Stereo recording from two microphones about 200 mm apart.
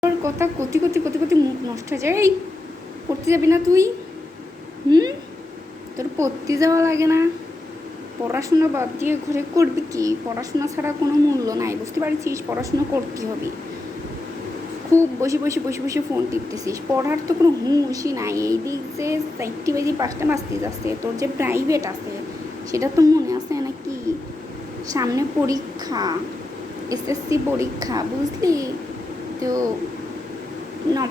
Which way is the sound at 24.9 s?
15° right (ahead or behind).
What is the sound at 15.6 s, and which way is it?
A woman's voice, 15° right (ahead or behind).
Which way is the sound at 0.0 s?
15° right (ahead or behind).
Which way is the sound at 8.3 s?
15° right (ahead or behind).